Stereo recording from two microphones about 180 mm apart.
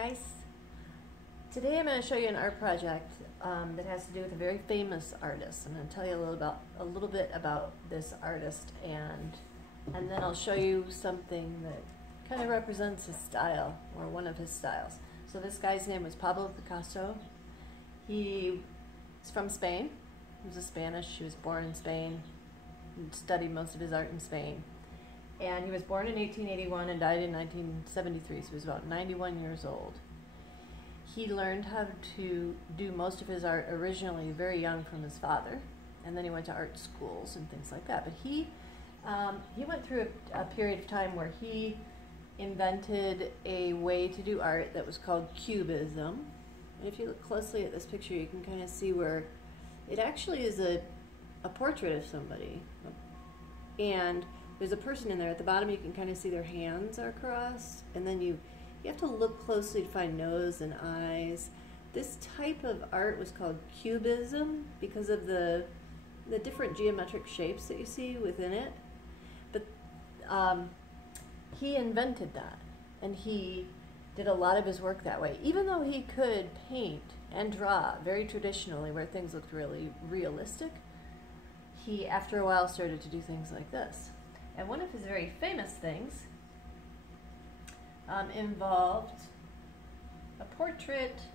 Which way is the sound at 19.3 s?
25° left (ahead or behind).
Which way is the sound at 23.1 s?
25° left (ahead or behind).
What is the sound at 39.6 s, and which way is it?
Speech, 15° left (ahead or behind).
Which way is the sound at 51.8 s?
35° left (ahead or behind).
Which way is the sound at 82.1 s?
20° left (ahead or behind).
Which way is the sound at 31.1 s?
25° left (ahead or behind).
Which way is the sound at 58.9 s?
35° left (ahead or behind).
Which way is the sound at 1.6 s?
25° left (ahead or behind).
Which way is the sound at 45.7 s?
30° left (ahead or behind).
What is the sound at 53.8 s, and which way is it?
A woman's voice, 35° left (ahead or behind).